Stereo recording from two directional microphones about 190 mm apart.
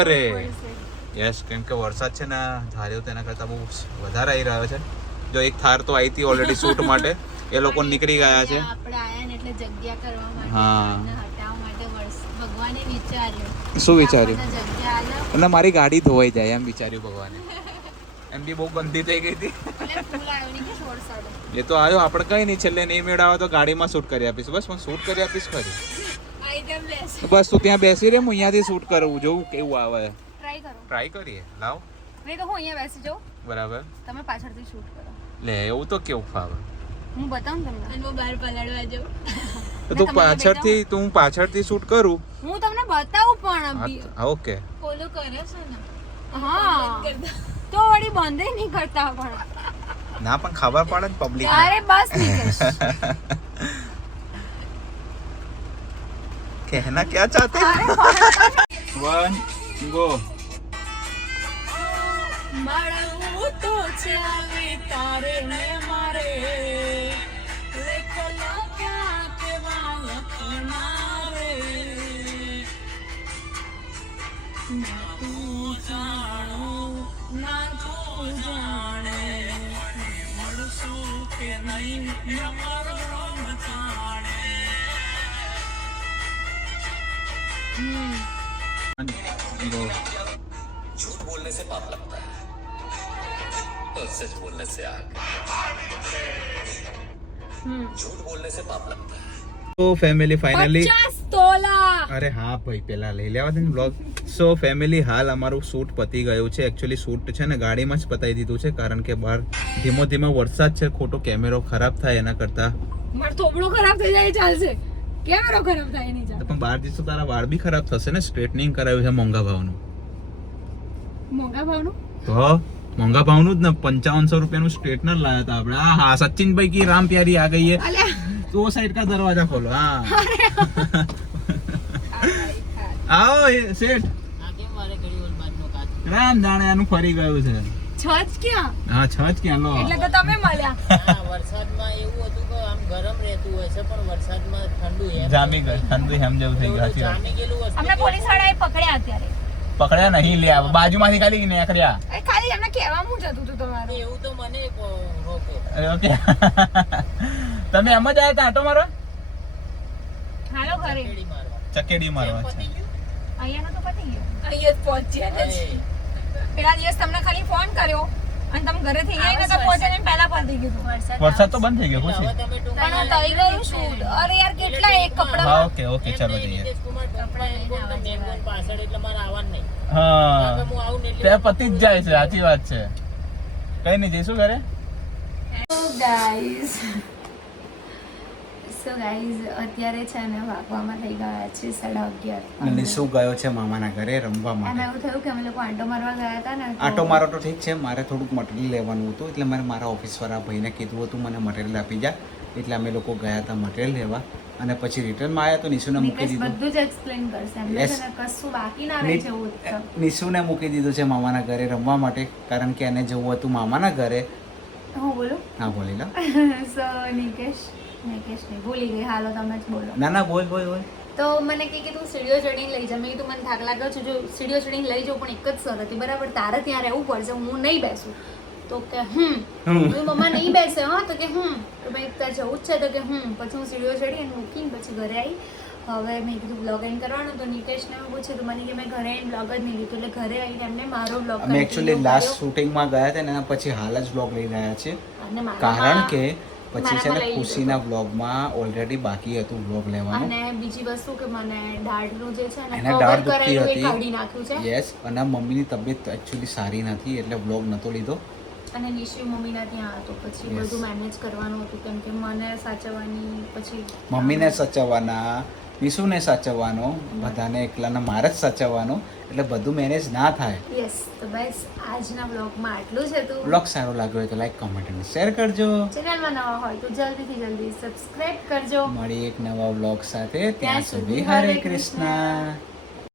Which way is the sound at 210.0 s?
5° right (ahead or behind).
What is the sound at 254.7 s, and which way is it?
Speech, centre (ahead or behind).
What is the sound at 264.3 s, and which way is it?
Speech, centre (ahead or behind).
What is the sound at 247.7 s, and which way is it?
Speech, 5° right (ahead or behind).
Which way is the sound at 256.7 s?
5° right (ahead or behind).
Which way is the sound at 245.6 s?
Centre (ahead or behind).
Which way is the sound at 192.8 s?
5° left (ahead or behind).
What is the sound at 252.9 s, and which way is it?
Speech, 5° right (ahead or behind).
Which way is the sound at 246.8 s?
25° left (ahead or behind).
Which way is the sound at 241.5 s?
5° right (ahead or behind).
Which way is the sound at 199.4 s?
Centre (ahead or behind).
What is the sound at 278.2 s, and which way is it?
A woman's voice, 10° left (ahead or behind).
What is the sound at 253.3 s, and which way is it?
A woman's voice, 20° left (ahead or behind).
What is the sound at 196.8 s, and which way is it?
Speech, 5° right (ahead or behind).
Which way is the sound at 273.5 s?
5° right (ahead or behind).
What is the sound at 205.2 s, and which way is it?
Speech, 5° right (ahead or behind).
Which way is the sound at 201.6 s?
Centre (ahead or behind).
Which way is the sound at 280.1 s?
5° right (ahead or behind).